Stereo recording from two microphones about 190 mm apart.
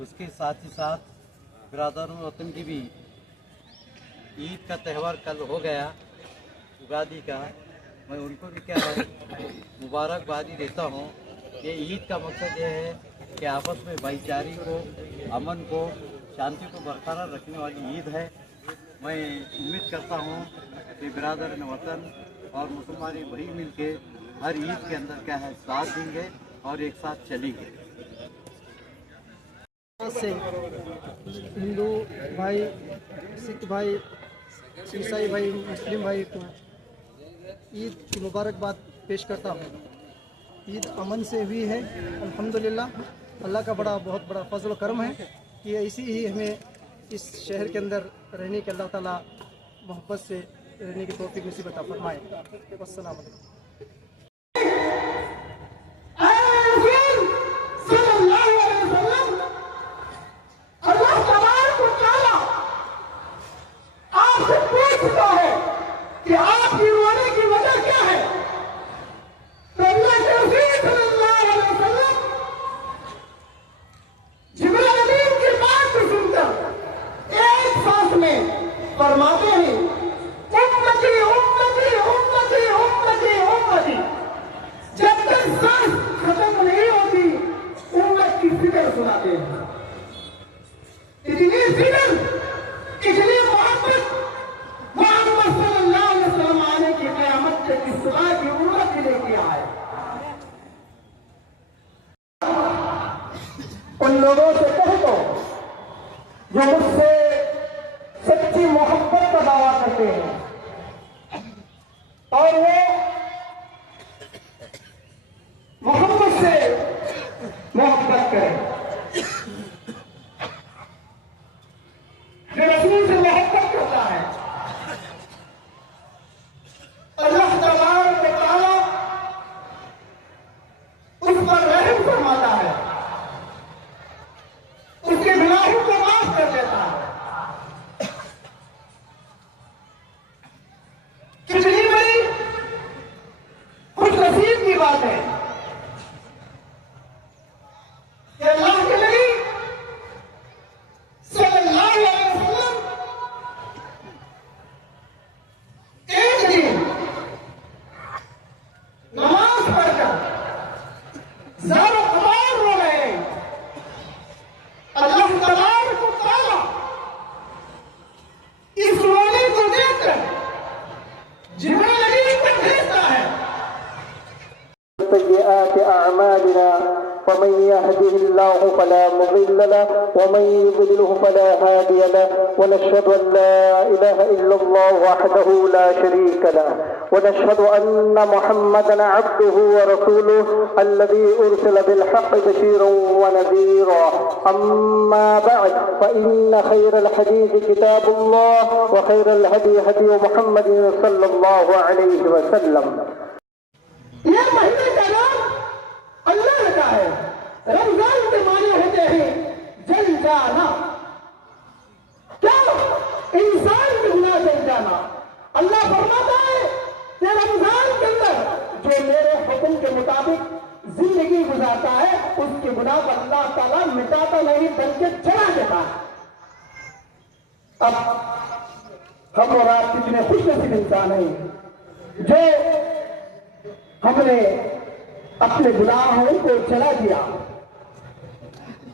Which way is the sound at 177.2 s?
20° left (ahead or behind).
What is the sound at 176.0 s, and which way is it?
Music, 20° left (ahead or behind).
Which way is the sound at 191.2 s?
10° left (ahead or behind).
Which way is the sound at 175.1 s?
25° left (ahead or behind).